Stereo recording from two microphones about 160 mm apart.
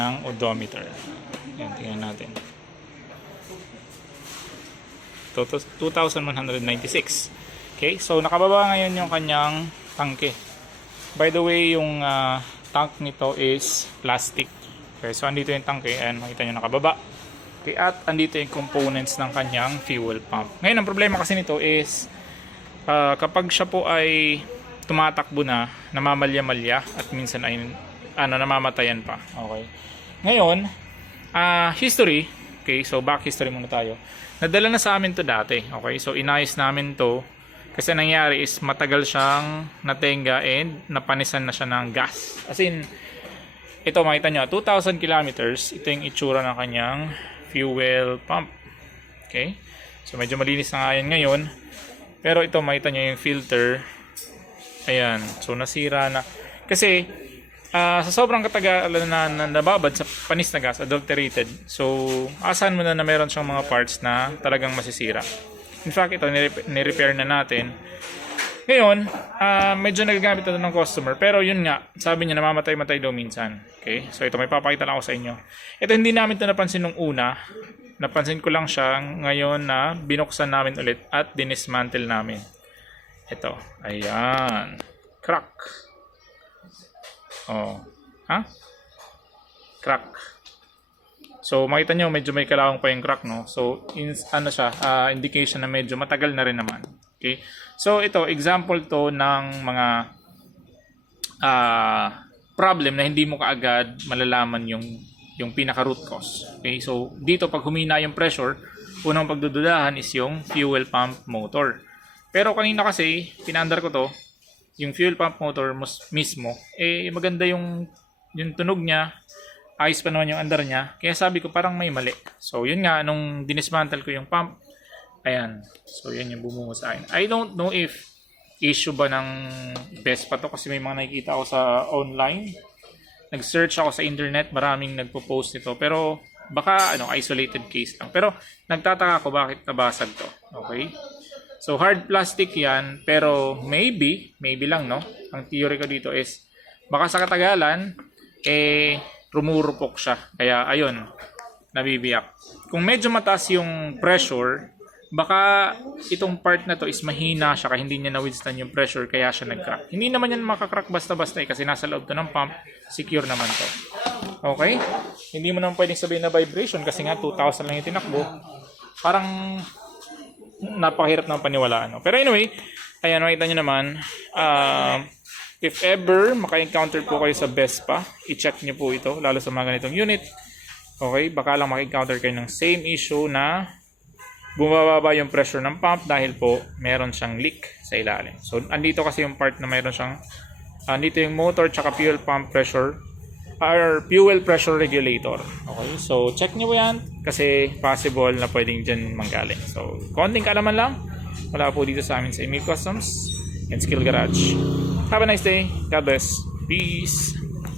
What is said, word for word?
ng odometer. Yan, tingnan natin. two thousand one hundred ninety-six. Okay, so nakababa ngayon yung kanyang tangke. By the way, yung uh, tank nito is plastic. Okay, so andito yung tangke. Ayan, makita nyo nakababa. Okay, at andito yung components ng kanyang fuel pump. Ngayon, ang problema kasi nito is uh, kapag siya po ay tumatakbo na, namamalya-malya at minsan ay ano, namamatayan pa. Okay. Ngayon, uh, history. Okay, so back history muna tayo. Nadala na sa amin to dati. Okay, so inayos namin to kasi nangyari is matagal siyang natenga and napanisan na siya ng gas. As in, ito makita nyo, two thousand kilometers, ito yung itsura ng kanyang fuel pump. Okay, so medyo malinis na nga yan ngayon. Pero ito makita nyo yung filter. Ayan, so nasira na. Kasi, uh, sa sobrang katagalan na, na nababad sa panis na gas, adulterated. So, asahan mo na na meron siyang mga parts na talagang masisira. In fact, ito, nirepair na natin. Ngayon, uh, medyo nagagamit ito ng customer. Pero yun nga, sabi niya, namamatay-matay daw minsan. Okay, so ito, may papakita lang ako sa inyo. Ito, hindi namin ito napansin nung una. Napansin ko lang siya ngayon na binuksan namin ulit at dinismantle namin. Ito, ayan. Crack. Oh, ha? Crack. So, makita nyo, medyo may kalawang pa yung crack, no? So, in, ano siya, uh, indication na medyo matagal na rin naman. Okay? So, ito, example to ng mga uh, problem na hindi mo kaagad malalaman yung, yung pinaka-root cause. Okay? So, dito, pag humina yung pressure, unang pagdududahan is yung fuel pump motor. Pero kanina kasi, pinandar ko to, yung fuel pump motor mismo, eh maganda yung, yung tunog niya, ayos pa naman yung andar niya, kaya sabi ko parang may mali. So yun nga, nung dinismantle ko yung pump, ayan, so yun yung bumungo sa akin. I don't know if issue ba ng best pa to kasi may mga nakikita ako sa online. Nag-search ako sa internet, maraming nagpo-post nito, pero baka ano, isolated case lang. Pero nagtataka ako bakit nabasag to. Okay? So hard plastic yan, pero maybe, maybe lang, no? Ang theory ko dito is, baka sa katagalan, eh, rumurupok siya. Kaya, ayun, nabibiyak. Kung medyo mataas yung pressure, baka itong part na to is mahina siya, kaya hindi niya na-withstand yung pressure, kaya siya nag-crack. Hindi naman yan makakrack basta-basta eh, kasi nasa loob to ng pump, secure naman to. Okay? Hindi mo naman pwedeng sabihin na vibration, kasi nga two thousand lang yung tinakbo. Parang, napakahirap ng paniwalaan. No? Pero anyway, ayan, makita nyo naman, uh, if ever maka-encounter po kayo sa Vespa, i-check nyo po ito, lalo sa mga ganitong unit. Okay, baka lang maka-encounter kayo ng same issue na bumababa yung pressure ng pump dahil po meron siyang leak sa ilalim. So, andito kasi yung part na meron siyang, andito yung motor tsaka fuel pump pressure, or fuel pressure regulator. Okay, so check nyo po yan kasi possible na pwedeng dyan manggaling. So, konting kaalaman lang, wala po dito sa amin sa Emil Customs and Skill Garage. Have a nice day. God bless. Peace.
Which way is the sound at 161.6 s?
10° right (ahead or behind).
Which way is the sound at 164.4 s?
20° right (ahead or behind).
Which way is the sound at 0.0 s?
20° right (ahead or behind).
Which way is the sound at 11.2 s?
15° right (ahead or behind).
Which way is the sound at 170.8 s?
15° right (ahead or behind).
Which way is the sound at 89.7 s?
10° right (ahead or behind).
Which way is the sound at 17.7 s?
15° right (ahead or behind).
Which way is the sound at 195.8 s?
30° right (ahead or behind).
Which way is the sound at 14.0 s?
10° right (ahead or behind).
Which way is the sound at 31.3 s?
5° right (ahead or behind).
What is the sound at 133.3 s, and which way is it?
Speech, 10° right (ahead or behind).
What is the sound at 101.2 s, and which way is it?
Speech, 5° right (ahead or behind).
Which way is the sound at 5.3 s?
Centre (ahead or behind).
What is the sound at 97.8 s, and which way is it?
Speech, 10° right (ahead or behind).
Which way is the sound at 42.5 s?
15° left (ahead or behind).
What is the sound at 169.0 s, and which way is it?
Speech, 10° right (ahead or behind).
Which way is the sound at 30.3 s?
25° right (ahead or behind).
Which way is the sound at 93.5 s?
20° right (ahead or behind).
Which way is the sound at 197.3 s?
15° right (ahead or behind).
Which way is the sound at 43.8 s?
Centre (ahead or behind).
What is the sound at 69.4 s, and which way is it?
A man's voice, 5° left (ahead or behind).